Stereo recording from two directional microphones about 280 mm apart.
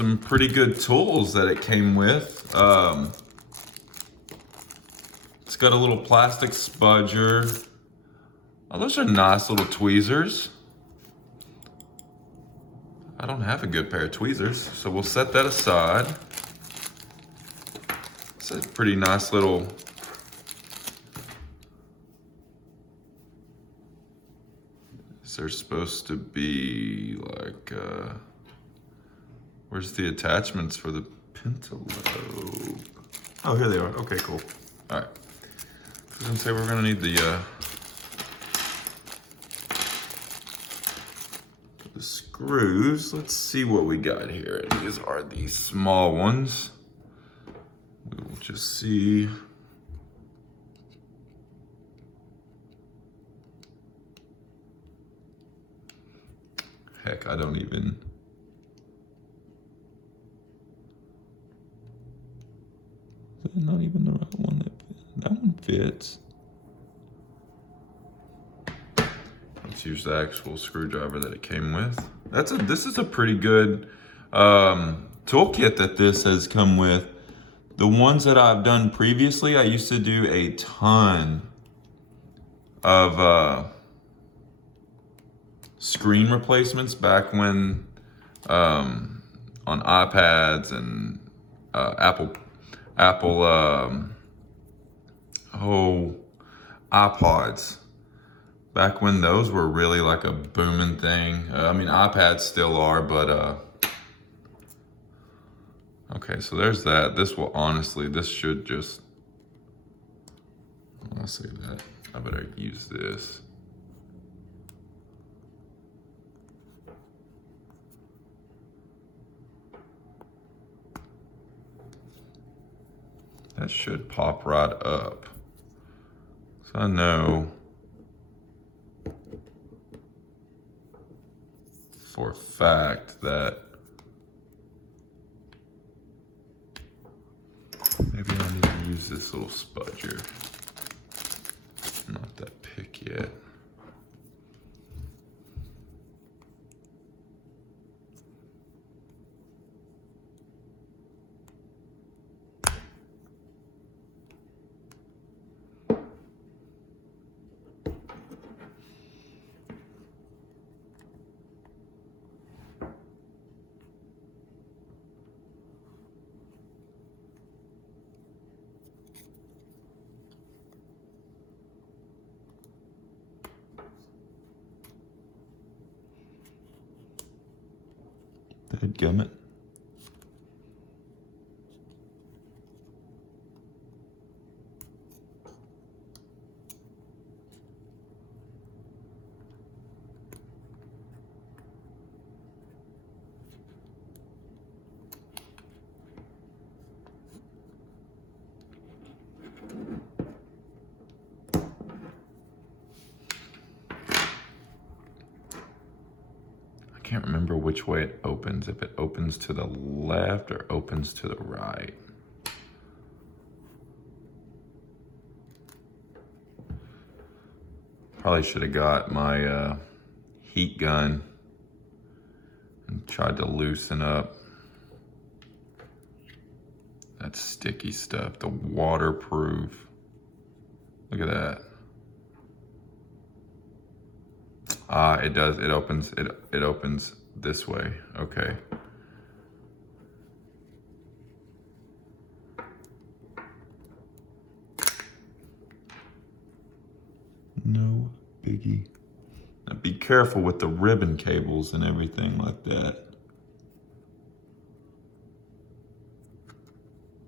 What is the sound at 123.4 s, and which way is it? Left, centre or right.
Speech, centre.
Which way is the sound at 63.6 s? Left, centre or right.
Centre.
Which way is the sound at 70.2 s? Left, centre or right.
Centre.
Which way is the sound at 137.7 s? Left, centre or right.
Centre.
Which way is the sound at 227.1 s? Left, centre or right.
Centre.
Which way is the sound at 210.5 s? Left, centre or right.
Centre.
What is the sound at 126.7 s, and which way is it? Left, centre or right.
Speech, centre.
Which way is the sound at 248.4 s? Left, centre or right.
Left.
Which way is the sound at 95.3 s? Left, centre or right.
Centre.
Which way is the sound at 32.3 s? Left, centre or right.
Centre.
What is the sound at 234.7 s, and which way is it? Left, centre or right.
Speech, centre.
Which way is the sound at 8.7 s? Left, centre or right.
Centre.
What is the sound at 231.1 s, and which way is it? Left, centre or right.
Speech, centre.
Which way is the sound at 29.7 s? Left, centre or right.
Centre.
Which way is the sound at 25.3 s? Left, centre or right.
Centre.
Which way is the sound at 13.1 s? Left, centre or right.
Centre.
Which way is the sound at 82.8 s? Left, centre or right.
Centre.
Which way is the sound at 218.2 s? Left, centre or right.
Centre.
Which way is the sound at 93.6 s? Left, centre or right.
Centre.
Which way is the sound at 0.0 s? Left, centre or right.
Centre.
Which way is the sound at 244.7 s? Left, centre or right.
Centre.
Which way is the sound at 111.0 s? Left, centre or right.
Centre.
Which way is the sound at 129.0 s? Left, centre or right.
Centre.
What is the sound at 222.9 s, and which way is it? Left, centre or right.
Speech, centre.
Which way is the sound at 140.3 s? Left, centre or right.
Centre.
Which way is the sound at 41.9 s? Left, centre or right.
Centre.